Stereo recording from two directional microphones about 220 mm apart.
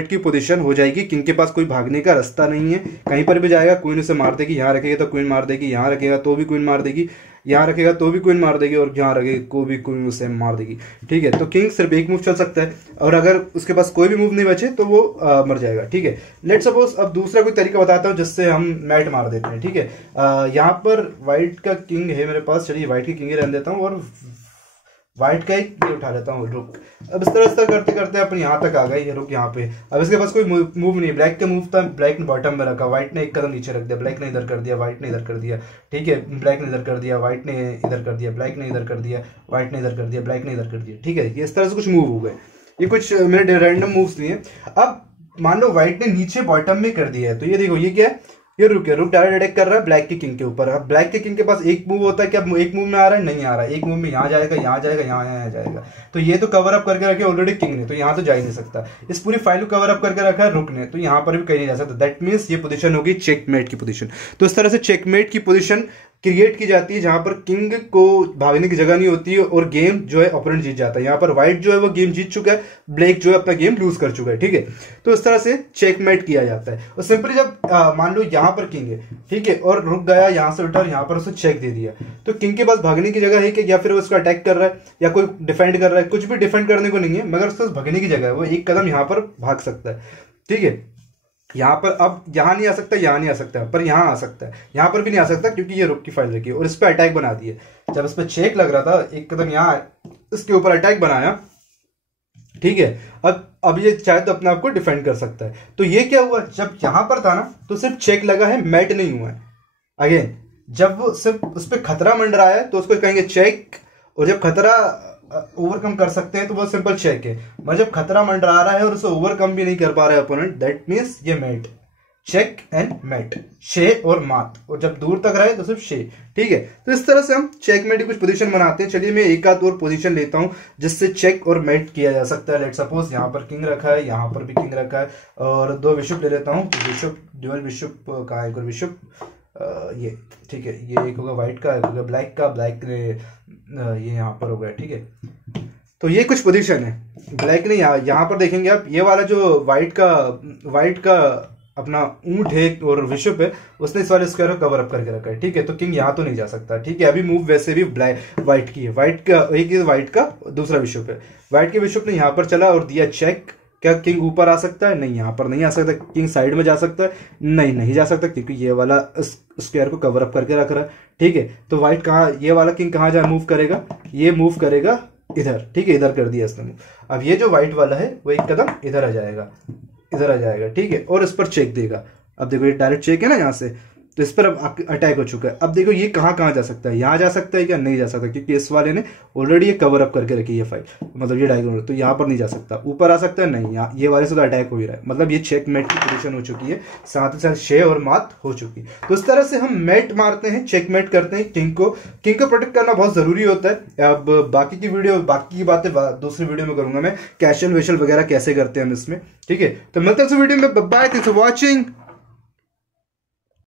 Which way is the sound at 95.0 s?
40° right (ahead or behind).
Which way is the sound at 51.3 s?
35° right (ahead or behind).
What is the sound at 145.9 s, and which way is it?
Speech, 40° right (ahead or behind).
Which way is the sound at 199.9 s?
40° right (ahead or behind).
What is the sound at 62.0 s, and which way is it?
Speech, 35° right (ahead or behind).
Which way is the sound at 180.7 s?
40° right (ahead or behind).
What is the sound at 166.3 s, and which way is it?
Speech, 35° right (ahead or behind).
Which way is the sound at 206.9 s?
45° right (ahead or behind).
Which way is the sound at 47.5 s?
35° right (ahead or behind).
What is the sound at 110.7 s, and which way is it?
Speech, 35° right (ahead or behind).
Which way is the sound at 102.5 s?
40° right (ahead or behind).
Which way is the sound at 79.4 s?
35° right (ahead or behind).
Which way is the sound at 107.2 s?
35° right (ahead or behind).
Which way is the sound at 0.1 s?
40° right (ahead or behind).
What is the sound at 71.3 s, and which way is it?
Speech, 40° right (ahead or behind).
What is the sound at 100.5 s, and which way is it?
Speech, 40° right (ahead or behind).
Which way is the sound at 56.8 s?
35° right (ahead or behind).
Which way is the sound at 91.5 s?
40° right (ahead or behind).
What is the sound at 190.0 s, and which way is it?
Speech, 35° right (ahead or behind).